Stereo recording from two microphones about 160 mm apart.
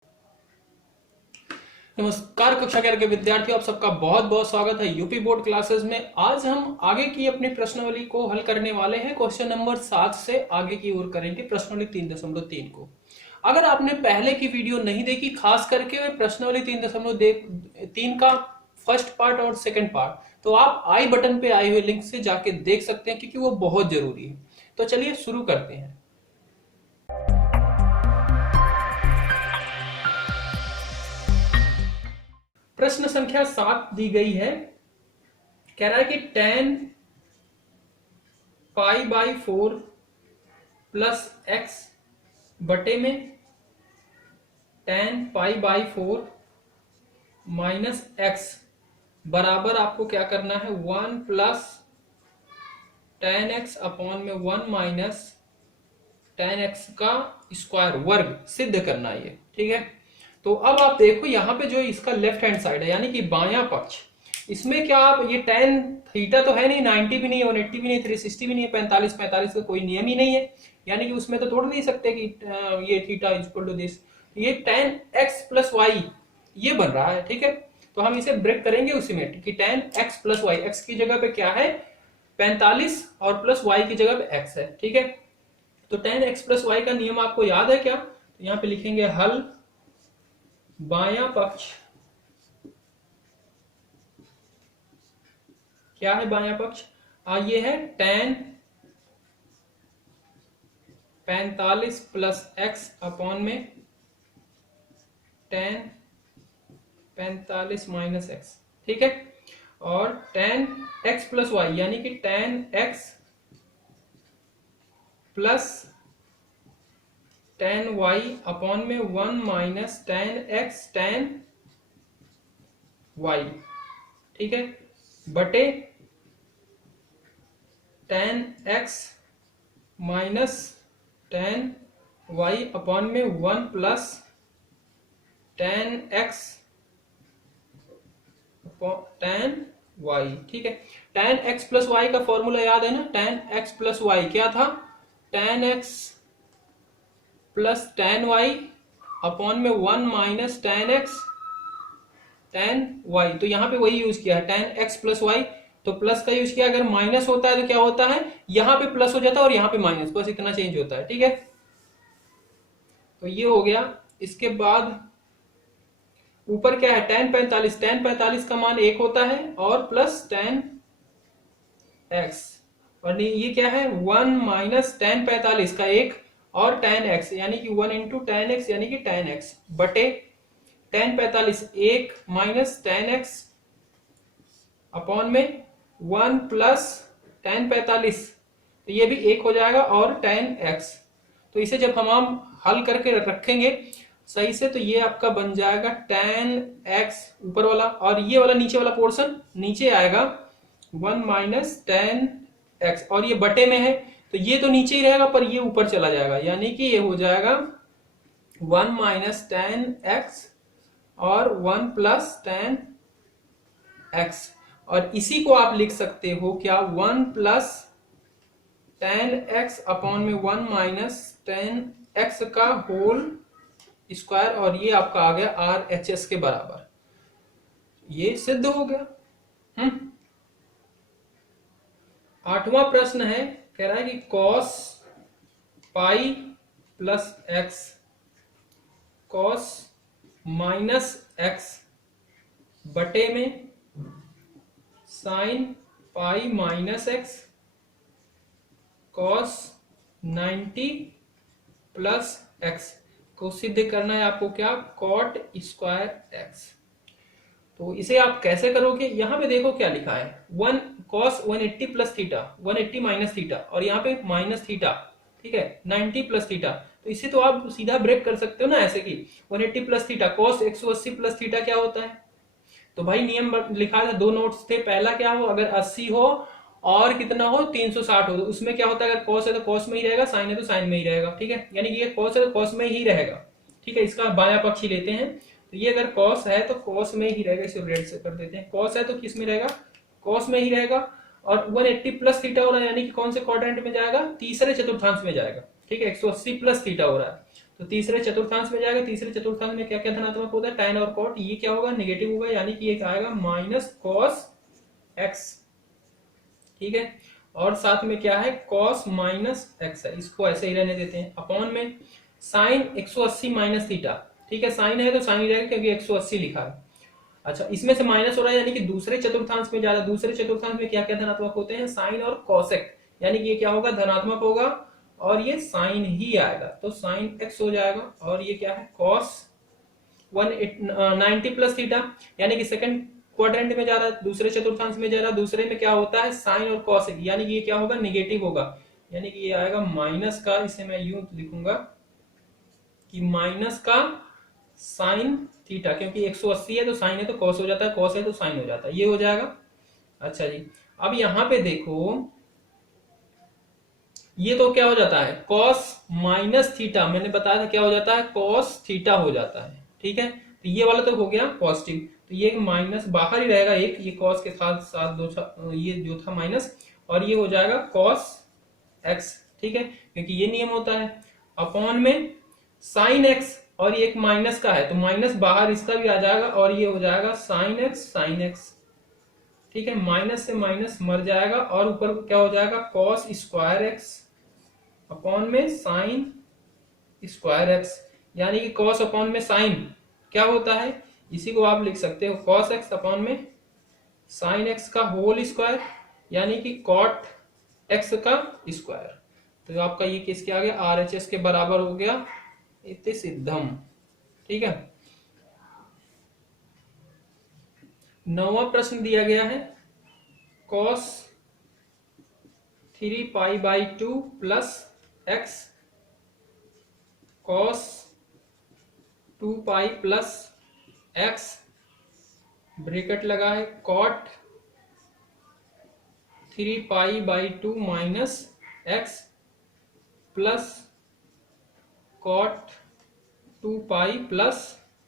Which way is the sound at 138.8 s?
45° right (ahead or behind).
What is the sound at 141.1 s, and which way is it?
Speech, 45° right (ahead or behind).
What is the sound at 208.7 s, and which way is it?
Speech, 40° right (ahead or behind).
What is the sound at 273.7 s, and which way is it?
A woman's voice, 45° right (ahead or behind).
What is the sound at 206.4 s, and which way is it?
Speech, 40° right (ahead or behind).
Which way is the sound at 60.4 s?
50° right (ahead or behind).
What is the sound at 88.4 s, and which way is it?
Speech, 40° right (ahead or behind).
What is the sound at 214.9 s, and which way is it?
Speech, 45° right (ahead or behind).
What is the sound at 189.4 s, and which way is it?
Speech, 45° right (ahead or behind).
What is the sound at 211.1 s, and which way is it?
Speech, 40° right (ahead or behind).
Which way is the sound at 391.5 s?
45° right (ahead or behind).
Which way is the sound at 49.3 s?
50° right (ahead or behind).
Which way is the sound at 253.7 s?
45° right (ahead or behind).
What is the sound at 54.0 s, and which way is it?
Speech, 50° right (ahead or behind).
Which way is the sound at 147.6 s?
45° right (ahead or behind).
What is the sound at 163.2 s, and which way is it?
Speech, 45° right (ahead or behind).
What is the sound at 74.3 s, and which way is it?
Speech, 55° right (ahead or behind).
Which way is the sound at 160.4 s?
45° right (ahead or behind).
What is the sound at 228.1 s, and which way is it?
Speech, 45° right (ahead or behind).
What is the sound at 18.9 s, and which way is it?
A woman's voice, 50° right (ahead or behind).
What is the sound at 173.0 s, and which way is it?
Speech, 40° right (ahead or behind).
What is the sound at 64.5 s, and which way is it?
Speech, 45° right (ahead or behind).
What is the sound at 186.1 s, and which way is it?
Speech, 45° right (ahead or behind).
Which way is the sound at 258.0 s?
45° right (ahead or behind).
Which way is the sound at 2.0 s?
55° right (ahead or behind).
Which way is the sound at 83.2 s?
50° right (ahead or behind).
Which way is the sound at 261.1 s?
45° right (ahead or behind).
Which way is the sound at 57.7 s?
50° right (ahead or behind).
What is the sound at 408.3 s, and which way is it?
Speech, 60° right (ahead or behind).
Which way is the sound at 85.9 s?
45° right (ahead or behind).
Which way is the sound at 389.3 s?
50° right (ahead or behind).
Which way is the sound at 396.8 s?
45° right (ahead or behind).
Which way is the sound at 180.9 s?
45° right (ahead or behind).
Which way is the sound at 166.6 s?
45° right (ahead or behind).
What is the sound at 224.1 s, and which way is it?
Speech, 40° right (ahead or behind).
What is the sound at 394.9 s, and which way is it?
Speech, 45° right (ahead or behind).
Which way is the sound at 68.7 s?
50° right (ahead or behind).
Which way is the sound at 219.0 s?
40° right (ahead or behind).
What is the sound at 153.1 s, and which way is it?
Speech, 45° right (ahead or behind).